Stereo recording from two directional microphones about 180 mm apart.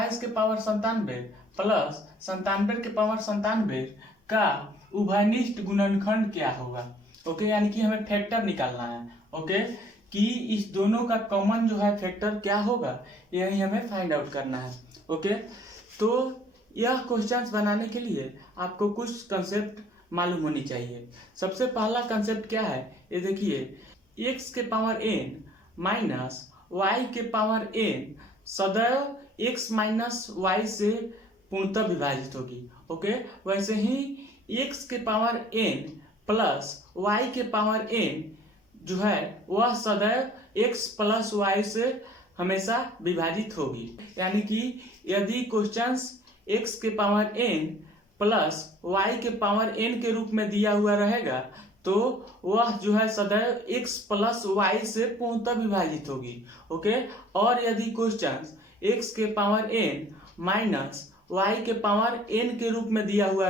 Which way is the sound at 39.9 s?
15° right (ahead or behind).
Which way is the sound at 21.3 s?
15° right (ahead or behind).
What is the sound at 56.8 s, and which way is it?
Speech, 15° right (ahead or behind).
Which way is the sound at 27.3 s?
15° right (ahead or behind).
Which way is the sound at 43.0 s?
15° right (ahead or behind).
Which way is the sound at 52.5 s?
15° right (ahead or behind).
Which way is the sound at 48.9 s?
15° right (ahead or behind).